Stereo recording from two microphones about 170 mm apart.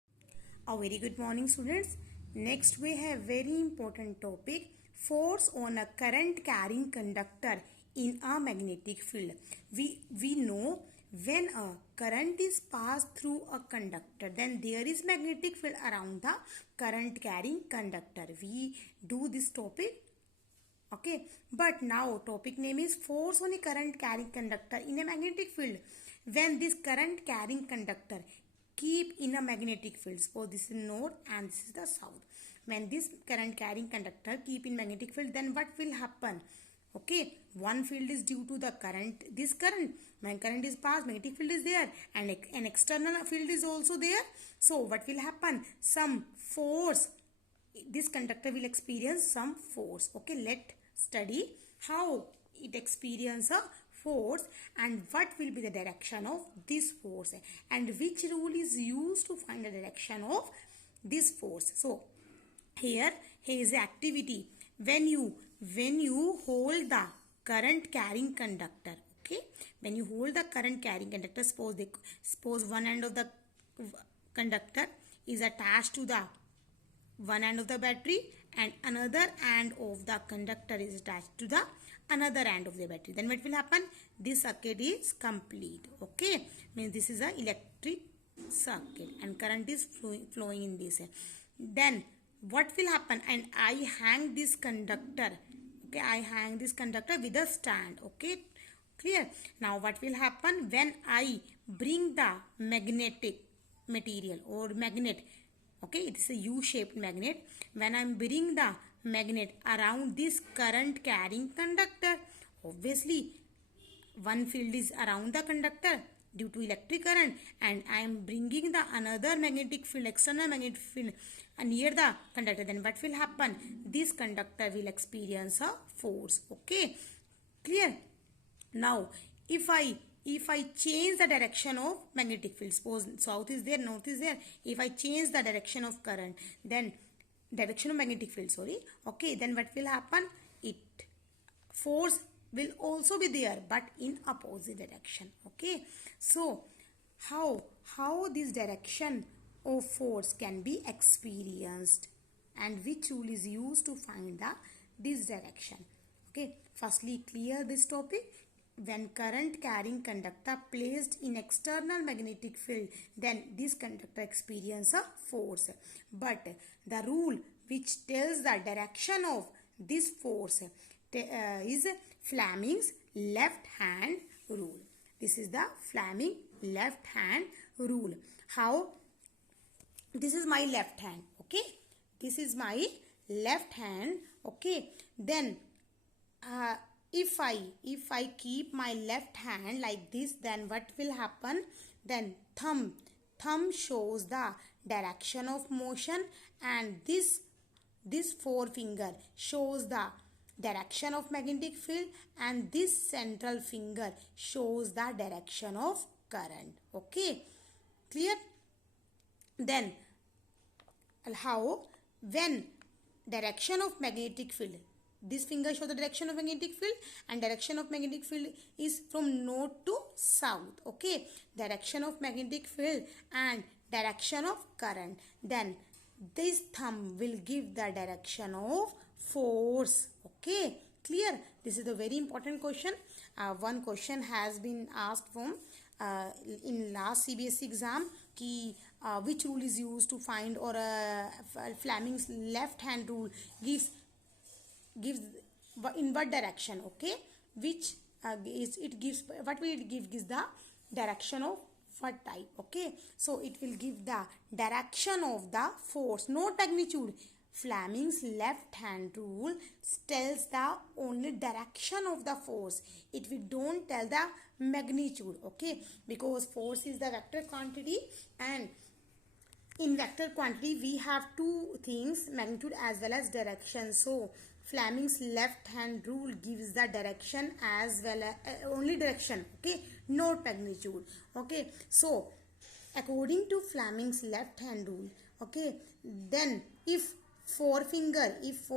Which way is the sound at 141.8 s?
25° left (ahead or behind).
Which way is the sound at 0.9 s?
25° left (ahead or behind).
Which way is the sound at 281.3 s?
30° left (ahead or behind).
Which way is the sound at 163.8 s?
25° left (ahead or behind).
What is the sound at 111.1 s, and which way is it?
A woman's voice, 30° left (ahead or behind).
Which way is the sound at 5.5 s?
25° left (ahead or behind).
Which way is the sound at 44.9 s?
30° left (ahead or behind).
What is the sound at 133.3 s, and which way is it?
A woman's voice, 25° left (ahead or behind).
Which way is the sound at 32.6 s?
25° left (ahead or behind).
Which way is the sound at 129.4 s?
25° left (ahead or behind).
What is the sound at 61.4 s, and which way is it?
A woman's voice, 35° left (ahead or behind).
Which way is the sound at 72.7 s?
25° left (ahead or behind).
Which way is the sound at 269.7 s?
15° left (ahead or behind).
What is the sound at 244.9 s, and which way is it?
A woman's voice, centre (ahead or behind).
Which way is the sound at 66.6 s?
30° left (ahead or behind).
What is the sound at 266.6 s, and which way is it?
A woman's voice, 10° left (ahead or behind).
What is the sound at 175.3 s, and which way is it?
Speech, 25° left (ahead or behind).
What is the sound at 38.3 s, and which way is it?
A woman's voice, 30° left (ahead or behind).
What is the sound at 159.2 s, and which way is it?
Speech, 30° left (ahead or behind).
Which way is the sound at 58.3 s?
25° left (ahead or behind).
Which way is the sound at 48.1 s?
25° left (ahead or behind).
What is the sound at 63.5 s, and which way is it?
A woman's voice, 30° left (ahead or behind).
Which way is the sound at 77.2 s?
30° left (ahead or behind).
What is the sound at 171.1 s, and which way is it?
Speech, 30° left (ahead or behind).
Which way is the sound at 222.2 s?
Centre (ahead or behind).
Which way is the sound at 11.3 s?
30° left (ahead or behind).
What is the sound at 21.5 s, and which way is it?
A woman's voice, 30° left (ahead or behind).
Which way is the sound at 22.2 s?
25° left (ahead or behind).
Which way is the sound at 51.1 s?
30° left (ahead or behind).